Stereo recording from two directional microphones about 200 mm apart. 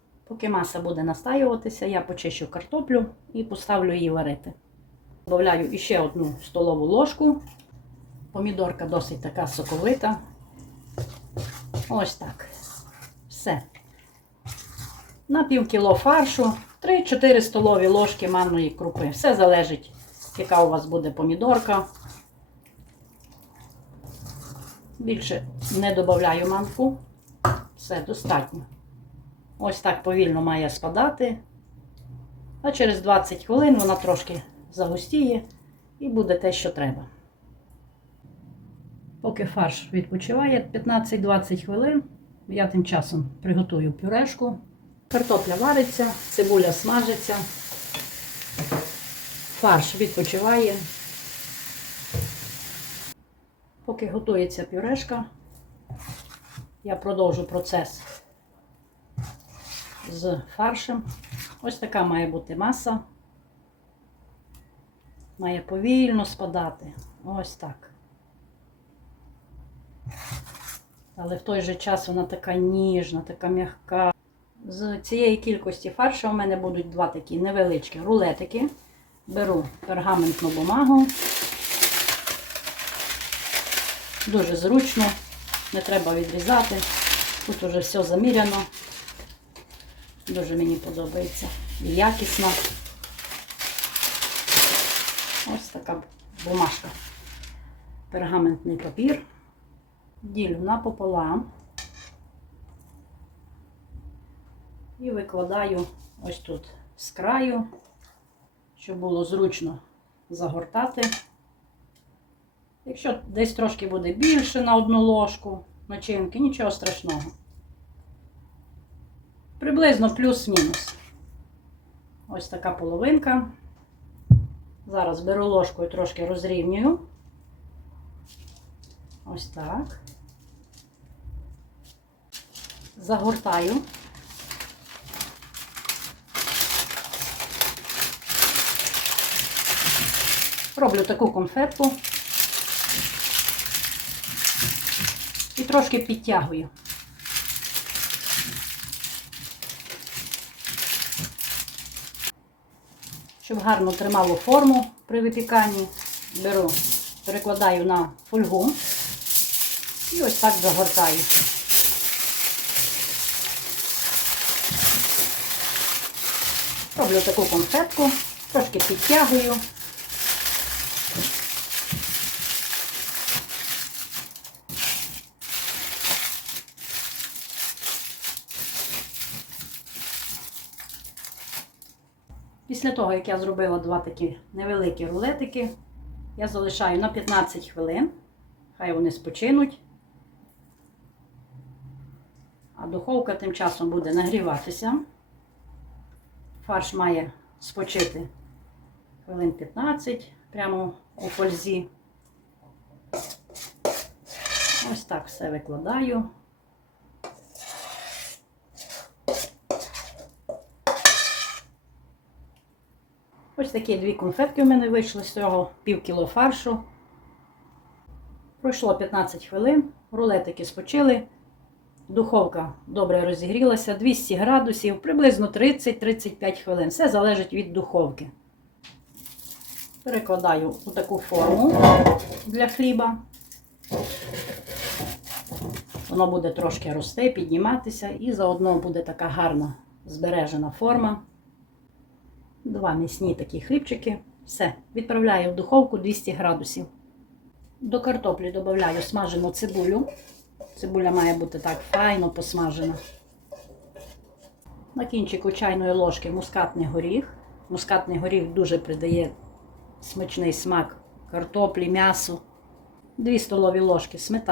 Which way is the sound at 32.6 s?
35° left (ahead or behind).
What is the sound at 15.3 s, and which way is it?
Speech, 25° left (ahead or behind).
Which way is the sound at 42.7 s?
40° left (ahead or behind).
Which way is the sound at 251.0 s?
45° left (ahead or behind).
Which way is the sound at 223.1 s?
35° left (ahead or behind).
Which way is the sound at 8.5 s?
25° left (ahead or behind).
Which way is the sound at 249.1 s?
40° left (ahead or behind).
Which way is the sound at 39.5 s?
40° left (ahead or behind).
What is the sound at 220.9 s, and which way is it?
A woman's voice, 35° left (ahead or behind).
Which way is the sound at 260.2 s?
45° left (ahead or behind).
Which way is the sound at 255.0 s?
35° left (ahead or behind).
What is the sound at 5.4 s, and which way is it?
Speech, 35° left (ahead or behind).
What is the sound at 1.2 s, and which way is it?
Speech, 30° left (ahead or behind).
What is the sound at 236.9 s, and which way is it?
A woman's voice, 30° left (ahead or behind).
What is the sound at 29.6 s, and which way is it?
Speech, 35° left (ahead or behind).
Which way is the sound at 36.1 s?
35° left (ahead or behind).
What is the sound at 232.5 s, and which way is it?
A woman's voice, 35° left (ahead or behind).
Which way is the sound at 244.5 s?
35° left (ahead or behind).